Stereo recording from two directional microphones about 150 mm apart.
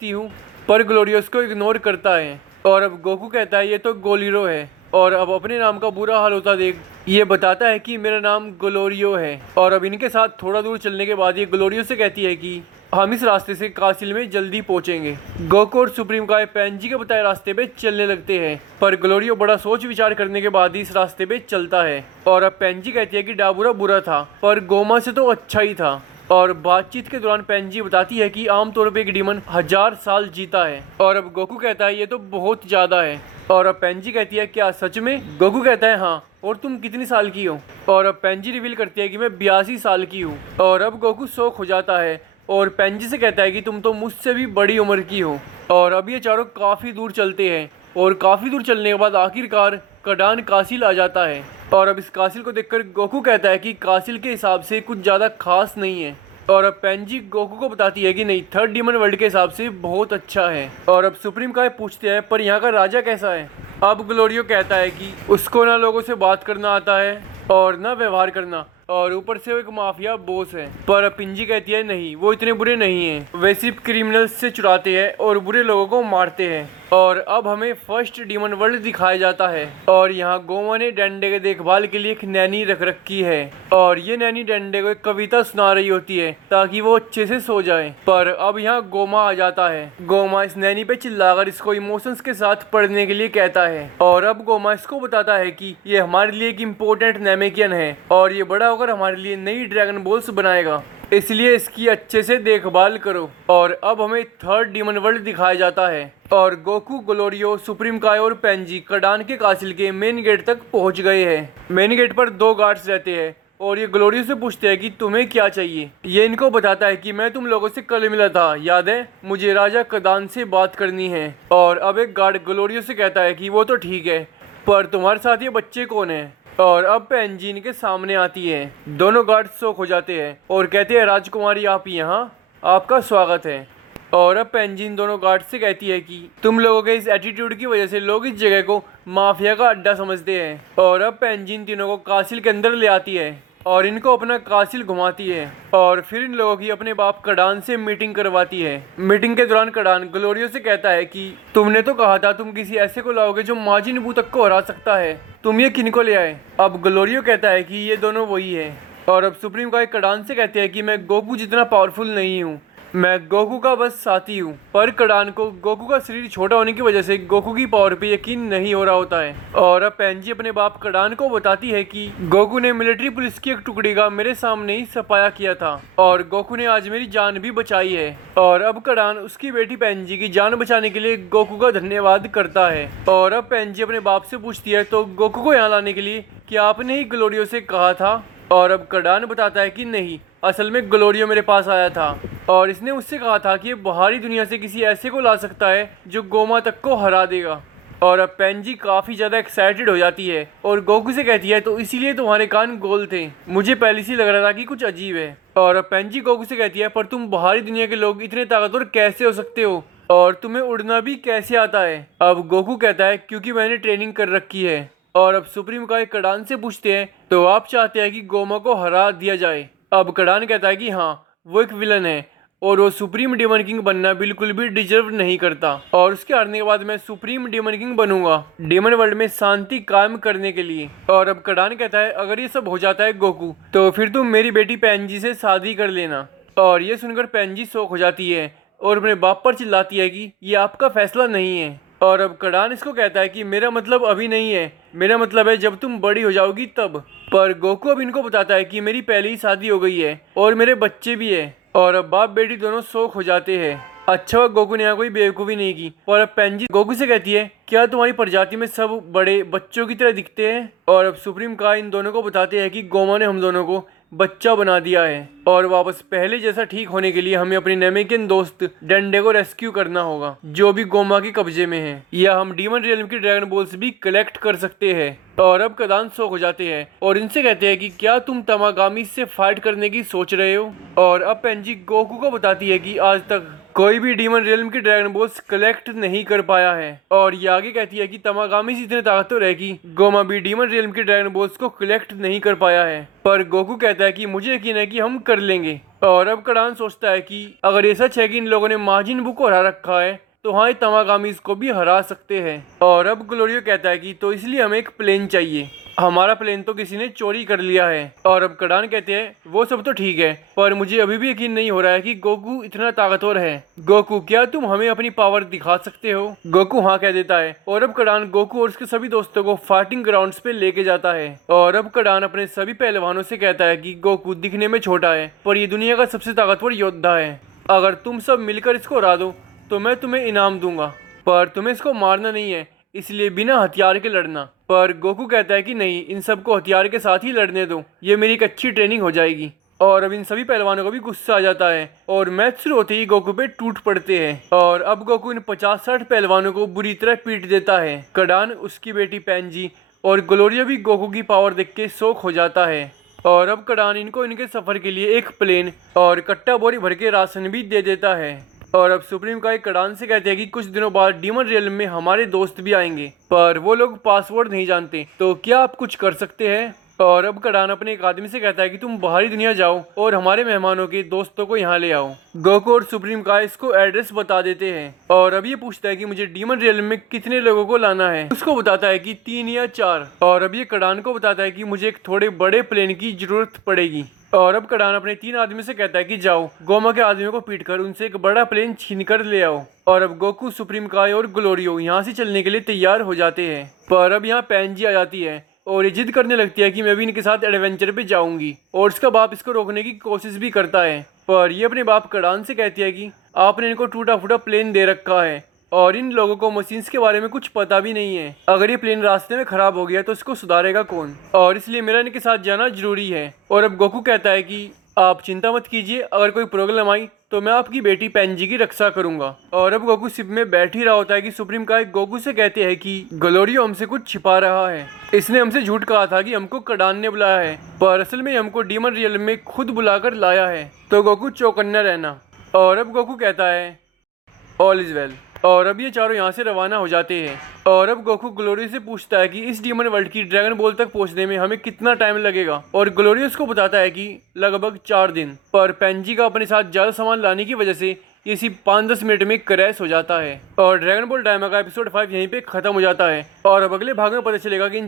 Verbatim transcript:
हूँ, पर ग्लोरियस को इग्नोर करता है और अब गोकू कहता है ये तो गोलिरो है और अब अपने नाम का बुरा हाल होता देख ये बताता है कि मेरा नाम ग्लोरियो है। और अब इनके साथ थोड़ा दूर चलने के बाद ये ग्लोरियो से कहती है कि हम इस रास्ते से कासिल में जल्दी पहुंचेंगे। गोकू और सुप्रीम काय पैंजी के बताए रास्ते पे चलने लगते हैं, पर ग्लोरियो बड़ा सोच विचार करने के बाद ही इस रास्ते पे चलता है। और अब पैंजी कहती है कि डाबुरा बुरा था पर गोमा से तो अच्छा ही था। और बातचीत के दौरान पैंजी बताती है कि आमतौर पे एक डीमन हजार साल जीता है। और अब गोकू कहता है ये तो बहुत ज़्यादा है। और अब पैंजी कहती है क्या सच में? गोकू कहता है हाँ, और तुम कितनी साल की हो? और अब पैंजी रिवील करती है कि मैं बयासी साल की हूँ। और अब गोकू शौक हो जाता है और पैंजी से कहता है कि तुम तो मुझसे भी बड़ी उम्र की हो। और अब ये चारों काफ़ी दूर चलते हैं और काफ़ी दूर चलने के बाद आखिरकार कडान कासिल आ जाता है। और अब इस कासिल को देखकर गोकू कहता है कि कासिल के हिसाब से कुछ ज़्यादा खास नहीं है। और अब पैंजी गोकू को बताती है कि नहीं, थर्ड डीमन वर्ल्ड के हिसाब से बहुत अच्छा है। और अब सुप्रीम काय पूछते हैं पर यहाँ का राजा कैसा है? अब ग्लोरियो कहता है कि उसको ना लोगों से बात करना आता है और ना व्यवहार करना, और ऊपर से वो एक माफिया बॉस है। पर पिंजी कहती है नहीं, वो इतने बुरे नहीं हैं, वे सिर्फ क्रिमिनल्स से चुराते हैं और बुरे लोगों को मारते हैं। और अब हमें फर्स्ट डीमन वर्ल्ड दिखाया जाता है और यहाँ गोमा ने डेंडे के देखभाल के लिए एक नैनी रख रखी है और ये नैनी डेंडे को एक कविता सुना रही होती है ताकि वो अच्छे से सो जाए। पर अब यहाँ गोमा आ जाता है। गोमा इस नैनी पे चिल्लाकर इसको इमोशंस के साथ पढ़ने के लिए कहता है और अब गोमा इसको बताता है कि ये हमारे लिए एक इम्पोर्टेंट नेमेकियन है और ये बड़ा होकर हमारे लिए नई ड्रैगन बॉल्स बनाएगा, इसलिए इसकी अच्छे से देखभाल करो। और अब हमें थर्ड डीमन वर्ल्ड दिखाया जाता है और गोकू, ग्लोरियो, सुप्रीम काय और पैंजी कडान के कासिल के मेन गेट तक पहुंच गए हैं। मेन गेट पर दो गार्ड्स रहते हैं और ये ग्लोरियो से पूछते हैं कि तुम्हें क्या चाहिए। ये इनको बताता है कि मैं तुम लोगों से कल मिला था, याद है? मुझे राजा कडान से बात करनी है। और अब एक गार्ड ग्लोरियो से कहता है कि वो तो ठीक है, पर तुम्हारे साथ ये बच्चे कौन है? और अब पैंजी इनके सामने आती है। दोनों गार्ड शॉक हो जाते हैं और कहते हैं राजकुमारी आप यहाँ, आपका स्वागत है। और अब पैंजी इन दोनों गार्ड से कहती है कि तुम लोगों के इस एटीट्यूड की वजह से लोग इस जगह को माफिया का अड्डा समझते हैं। और अब पैंजी इन तीनों को कासिल के अंदर ले आती है और इनको अपना कासिल घुमाती है और फिर इन लोगों की अपने बाप कडान से मीटिंग करवाती है। मीटिंग के दौरान कडान ग्लोरियो से कहता है कि तुमने तो कहा था तुम किसी ऐसे को लाओगे जो माजिन बू तक को हरा सकता है, तुम ये किनको ले आए? अब ग्लोरियो कहता है कि ये दोनों वही है। और अब सुप्रीम काय कडान से कहते हैं कि मैं गोकू जितना पावरफुल नहीं हूँ, मैं गोकू का बस साथी हूँ। पर कडान को गोकू का शरीर छोटा होने की वजह से गोकू की पावर पे यकीन नहीं हो रहा होता है। और अब पैंजी अपने बाप कडान को बताती है कि गोकू ने मिलिट्री पुलिस की एक टुकड़ी का मेरे सामने ही सफाया किया था और गोकू ने आज मेरी जान भी बचाई है। और अब कडान उसकी बेटी पैंजी की जान बचाने के लिए गोकू का धन्यवाद करता है। और अब पैंजी अपने बाप से पूछती है तो गोकू को यहाँ लाने के लिए क्या आपने ही ग्लोरियो से कहा था? और अब कडान बताता है कि नहीं, असल में ग्लोरियो मेरे पास आया था और इसने उससे कहा था कि ये बाहरी दुनिया से किसी ऐसे को ला सकता है जो गोमा तक को हरा देगा। और अब पैंजी काफ़ी ज़्यादा एक्साइटेड हो जाती है और गोकू से कहती है तो इसीलिए तुम्हारे कान गोल थे, मुझे पहले से लग रहा था कि कुछ अजीब है। और अब पैंजी गोकू से कहती है पर तुम बाहरी दुनिया के लोग इतने ताकतवर कैसे हो सकते हो और तुम्हें उड़ना भी कैसे आता है? अब गोकू कहता है क्योंकि मैंने ट्रेनिंग कर रखी है। और अब सुप्रीम काय कडान से पूछते हैं तो आप चाहते हैं कि गोमा को हरा दिया जाए? अब कडान कहता है कि हाँ, वो एक विलन है और वो सुप्रीम डीमन किंग बनना बिल्कुल भी डिजर्व नहीं करता और उसके हारने के बाद मैं सुप्रीम डीमन किंग बनूंगा डीमन वर्ल्ड में शांति कायम करने के लिए। और अब कडान कहता है अगर ये सब हो जाता है गोकू तो फिर तुम मेरी बेटी पैंजी से शादी कर लेना। और ये सुनकर पेंजी शौक हो जाती है और अपने बाप पर चिल्लाती है कि ये आपका फैसला नहीं है। और अब कड़ान इसको कहता है कि मेरा मतलब अभी नहीं है, मेरा मतलब है जब तुम बड़ी हो जाओगी तब। पर गोकू अब इनको बताता है कि मेरी पहले ही शादी हो गई है और मेरे बच्चे भी है। और अब बाप बेटी दोनों शौक हो जाते हैं। अच्छा हुआ गोकू ने यहाँ कोई बेवकूफ़ी नहीं की। और अब पेंजी गोकू से कहती है क्या तुम्हारी प्रजाति में सब बड़े बच्चों की तरह दिखते हैं। और अब सुप्रीम का इन दोनों को बताते हैं कि गोमा ने हम दोनों को बच्चा बना दिया है और वापस पहले जैसा ठीक होने के लिए हमें अपने नेमेकियन दोस्त डंडे को रेस्क्यू करना होगा जो भी गोमा के कब्जे में है, या हम डीमन रियल्म की ड्रैगन बॉल्स भी कलेक्ट कर सकते हैं। और अब कदान शौक हो जाते हैं और इनसे कहते हैं कि क्या तुम तमागामी से फाइट करने की सोच रहे हो। और अब पेंजी गोकू को बताती है कि आज तक कोई भी डीमन रियल्म की ड्रैगन बॉल्स कलेक्ट नहीं कर पाया है। और ये आगे कहती है कि तमागामी से इतने ताकतवर है कि गोमा भी डीमन रियल्म की ड्रैगन बॉल्स को कलेक्ट नहीं कर पाया है। पर गोकू कहता है कि मुझे यकीन है कि हम कर लेंगे। और अब कड़ान सोचता है कि अगर ये सच है कि इन लोगों ने माजिन बू को हरा रखा है तो हाँ तमागामी को भी हरा सकते हैं। और अब ग्लोरियो कहता है कि तो इसलिए हमें एक प्लेन चाहिए, हमारा प्लेन तो किसी ने चोरी कर लिया है। और अब कड़ान कहते हैं वो सब तो ठीक है पर मुझे अभी भी यकीन नहीं हो रहा है कि गोकू इतना ताकतवर है। गोकू क्या तुम हमें अपनी पावर दिखा सकते हो। गोकू हाँ कह देता है। और अब कड़ान गोकू और उसके सभी दोस्तों को फाइटिंग ग्राउंड्स पे लेके जाता है। और अब कड़ान अपने सभी पहलवानों से कहता है कि गोकू दिखने में छोटा है पर ये दुनिया का सबसे ताकतवर योद्धा है, अगर तुम सब मिलकर इसको हरा दो तो मैं तुम्हें इनाम दूंगा, पर तुम्हें इसको मारना नहीं है, इसलिए बिना हथियार के लड़ना। पर गोकू कहता है कि नहीं, इन सबको हथियार के साथ ही लड़ने दो, ये मेरी एक अच्छी ट्रेनिंग हो जाएगी। और अब इन सभी पहलवानों को भी गुस्सा आ जाता है और मैच शुरू होते ही गोकू पे टूट पड़ते हैं। और अब गोकू इन पचास साठ पहलवानों को बुरी तरह पीट देता है। कड़ान, उसकी बेटी पेंजी और ग्लोरियो भी गोकू की पावर देख के शौक हो जाता है। और अब कड़ान इनको इनके सफर के लिए एक प्लेन और कट्टा बोरी भर के राशन भी दे देता है। और अब सुप्रीम काई कड़ान से कहते हैं कि कुछ दिनों बाद डीमन रियल्म में हमारे दोस्त भी आएंगे पर वो लोग पासवर्ड नहीं जानते, तो क्या आप कुछ कर सकते हैं। और अब कड़ान अपने एक आदमी से कहता है कि तुम बाहरी दुनिया जाओ और हमारे मेहमानों के दोस्तों को यहाँ ले आओ। गोकू और सुप्रीम काई इसको एड्रेस बता देते हैं। और अब ये पूछता है कि मुझे डीमन रियल्म में कितने लोगों को लाना है। उसको बताता है कि तीन या चार। और अब ये कड़ान को बताता है कि मुझे एक थोड़े बड़े प्लेन की जरूरत पड़ेगी। और अब कड़ान अपने तीन आदमी से कहता है कि जाओ गोमा के आदमियों को पीट कर उनसे एक बड़ा प्लेन छीन कर ले आओ। और अब गोकू, सुप्रीम काई और ग्लोरियो यहाँ से चलने के लिए तैयार हो जाते हैं। पर अब यहाँ पेंजी आ जाती है और ये जिद करने लगती है कि मैं भी इनके साथ एडवेंचर पे जाऊंगी। और इसका बाप इसको रोकने की कोशिश भी करता है पर ये अपने बाप कड़ान से कहती है कि आपने इनको टूटा फूटा प्लेन दे रखा है और इन लोगों को मशीन्स के बारे में कुछ पता भी नहीं है, अगर ये प्लेन रास्ते में खराब हो गया तो इसको सुधारेगा कौन, और इसलिए मेरा इनके साथ जाना जरूरी है। और अब गोकू कहता है कि आप चिंता मत कीजिए, अगर कोई प्रॉब्लम आई तो मैं आपकी बेटी पेंजी की रक्षा करूंगा। और अब गोकू शिप में बैठ ही रहा होता है कि सुप्रीम काई गोकू से कहते हैं कि ग्लोरियो हमसे कुछ छिपा रहा है, इसने हमसे झूठ कहा था कि हमको कड़ान ने बुलाया है पर असल में हमको डीमन रियल्म में खुद बुलाकर लाया है, तो गोकू चौकन्ना रहना। और अब गोकू कहता है ऑल इज वेल। और अब ये चारों यहाँ से रवाना हो जाते हैं। और अब गोकू ग्लोरियो से पूछता है कि इस डीमन वर्ल्ड की ड्रैगन बॉल तक पहुँचने में हमें कितना टाइम लगेगा। और ग्लोरियो उसको बताता है कि लगभग चार दिन। पर पेंजी का अपने साथ ज़्यादा सामान लाने की वजह से ये सिर्फ पाँच दस मिनट में क्रैश हो जाता है। और ड्रैगन बॉल डायमा का एपिसोड फाइव यहीं पे खत्म हो जाता है। और अब अगले भाग में पता चलेगा कि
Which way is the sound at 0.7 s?
25° right (ahead or behind).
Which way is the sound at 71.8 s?
25° right (ahead or behind).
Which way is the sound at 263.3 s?
15° right (ahead or behind).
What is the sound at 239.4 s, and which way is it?
Speech, 25° right (ahead or behind).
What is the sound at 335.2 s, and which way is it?
Speech, 25° right (ahead or behind).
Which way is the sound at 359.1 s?
20° right (ahead or behind).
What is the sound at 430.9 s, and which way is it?
Speech, 20° right (ahead or behind).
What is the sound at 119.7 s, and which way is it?
Speech, 15° right (ahead or behind).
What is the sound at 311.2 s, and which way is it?
Speech, 25° right (ahead or behind).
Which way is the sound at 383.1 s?
25° right (ahead or behind).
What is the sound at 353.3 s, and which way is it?
Speech, 30° right (ahead or behind).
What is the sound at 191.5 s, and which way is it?
Speech, 20° right (ahead or behind).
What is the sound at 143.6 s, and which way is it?
Speech, 25° right (ahead or behind).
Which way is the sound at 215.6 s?
25° right (ahead or behind).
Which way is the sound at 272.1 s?
25° right (ahead or behind).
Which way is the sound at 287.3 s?
30° right (ahead or behind).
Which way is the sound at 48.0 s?
30° right (ahead or behind).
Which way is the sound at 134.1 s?
30° right (ahead or behind).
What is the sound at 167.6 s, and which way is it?
Speech, 20° right (ahead or behind).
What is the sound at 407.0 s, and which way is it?
Speech, 25° right (ahead or behind).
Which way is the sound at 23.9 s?
20° right (ahead or behind).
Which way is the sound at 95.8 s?
25° right (ahead or behind).